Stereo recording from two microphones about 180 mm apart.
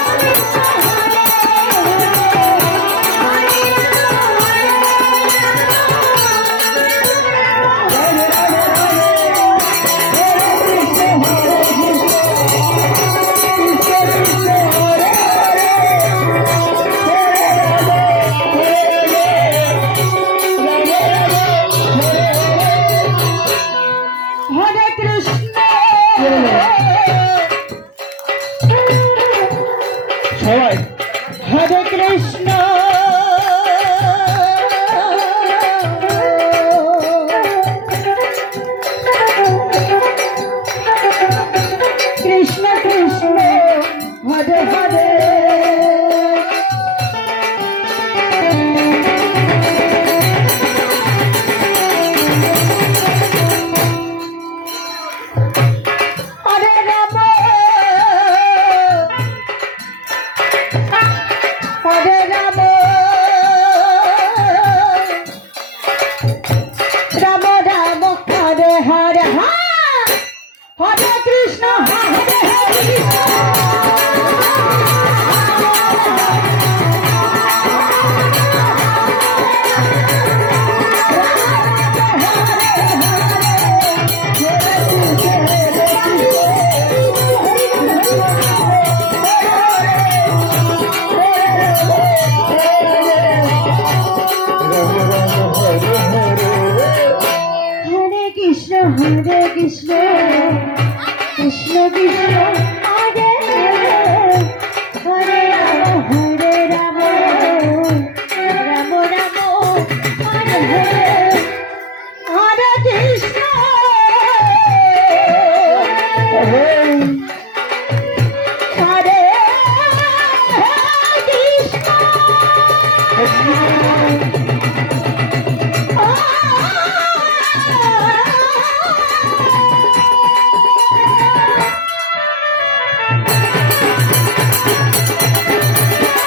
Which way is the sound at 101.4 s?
20° left (ahead or behind).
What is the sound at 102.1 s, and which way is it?
Music, 55° left (ahead or behind).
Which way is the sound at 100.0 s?
55° left (ahead or behind).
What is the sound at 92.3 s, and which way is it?
Music, 55° left (ahead or behind).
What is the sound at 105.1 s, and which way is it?
Child singing, 60° left (ahead or behind).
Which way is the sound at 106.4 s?
65° left (ahead or behind).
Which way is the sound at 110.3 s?
65° left (ahead or behind).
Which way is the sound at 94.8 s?
50° left (ahead or behind).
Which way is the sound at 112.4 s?
65° left (ahead or behind).